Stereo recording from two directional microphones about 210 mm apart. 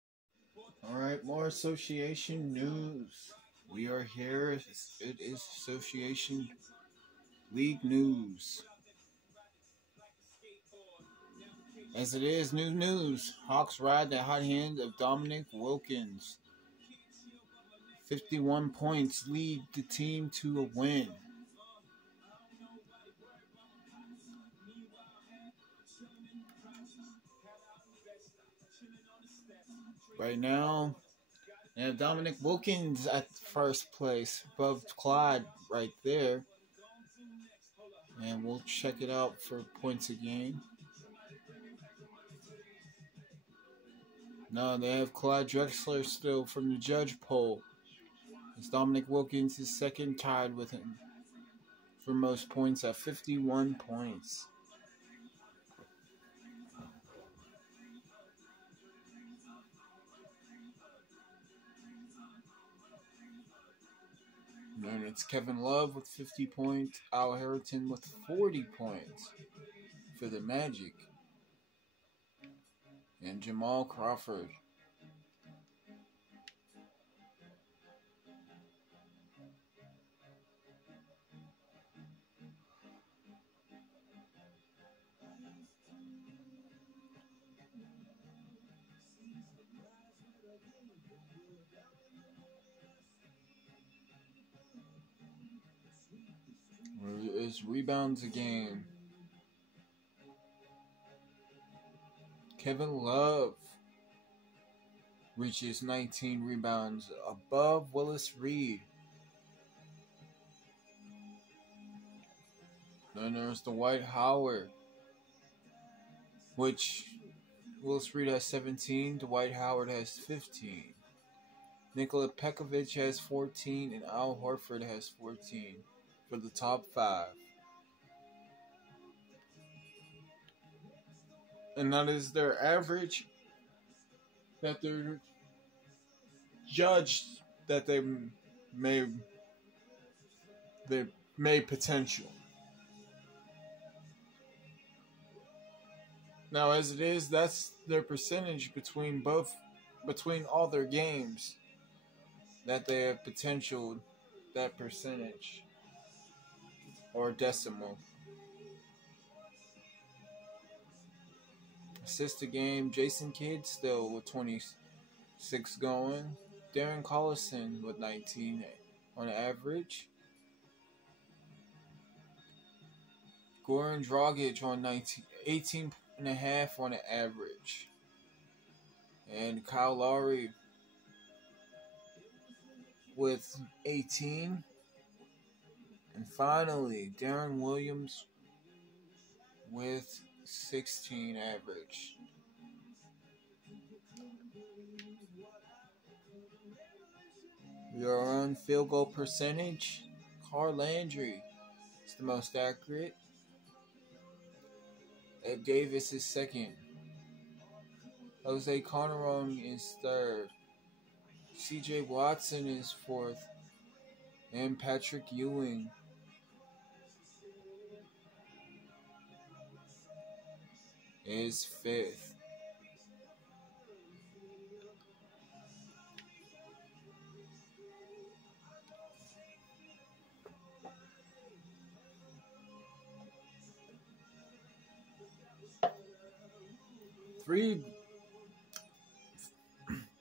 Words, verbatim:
All right, more association news. We are here. It is Association League news. As it is, new news. Hawks ride the hot hand of Dominic Wilkins. fifty-one points lead the team to a win. Right now, they have Dominic Wilkins at first place, above Clyde right there. And we'll check it out for points a game. No, they have Clyde Drexler still from the judge poll. It's Dominic Wilkins is second, tied with him for most points at fifty-one points. And it's Kevin Love with fifty points, Al Harrington with forty points for the Magic. And Jamal Crawford. Is rebounds a game. Kevin Love reaches nineteen rebounds, above Willis Reed. Then there's Dwight Howard, which Willis Reed has seventeen, Dwight Howard has fifteen. Nikola Pekovic has fourteen, and Al Horford has fourteen for the top five. And that is their average that they're judged that they may they may potential. Now, as it is, that's their percentage between both between all their games that they have potential, that percentage or decimal. Assist a game, Jason Kidd still with twenty-six going. Darren Collison with nineteen on average. Goran Dragic on nineteen, eighteen and a half on the average. And Kyle Lowry with eighteen. And finally, Darren Williams with sixteen average. We are on field goal percentage. Carl Landry is the most accurate. Ed Davis is second. Jose Connerong is third. C J Watson is fourth. And Patrick Ewing is fifth. Three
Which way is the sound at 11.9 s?
30° right (ahead or behind).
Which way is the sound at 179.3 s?
25° right (ahead or behind).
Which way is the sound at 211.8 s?
25° right (ahead or behind).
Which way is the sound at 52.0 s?
30° right (ahead or behind).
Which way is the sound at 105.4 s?
25° right (ahead or behind).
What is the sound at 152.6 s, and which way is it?
Speech, 25° right (ahead or behind).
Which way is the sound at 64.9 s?
25° right (ahead or behind).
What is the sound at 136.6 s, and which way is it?
Speech, 30° right (ahead or behind).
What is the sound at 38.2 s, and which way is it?
Speech, 30° right (ahead or behind).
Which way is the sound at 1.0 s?
35° right (ahead or behind).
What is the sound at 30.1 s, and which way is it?
Speech, 35° right (ahead or behind).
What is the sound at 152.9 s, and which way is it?
Speech, 25° right (ahead or behind).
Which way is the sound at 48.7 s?
30° right (ahead or behind).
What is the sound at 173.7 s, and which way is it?
Speech, 25° right (ahead or behind).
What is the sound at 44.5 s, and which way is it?
Speech, 30° right (ahead or behind).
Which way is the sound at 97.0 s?
30° right (ahead or behind).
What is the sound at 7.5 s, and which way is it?
Speech, 35° right (ahead or behind).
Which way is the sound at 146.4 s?
25° right (ahead or behind).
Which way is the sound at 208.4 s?
25° right (ahead or behind).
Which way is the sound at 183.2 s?
20° right (ahead or behind).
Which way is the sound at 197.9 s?
20° right (ahead or behind).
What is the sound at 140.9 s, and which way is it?
A man's voice, 20° right (ahead or behind).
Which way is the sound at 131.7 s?
20° right (ahead or behind).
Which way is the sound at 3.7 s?
30° right (ahead or behind).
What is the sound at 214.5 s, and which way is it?
Speech, 25° right (ahead or behind).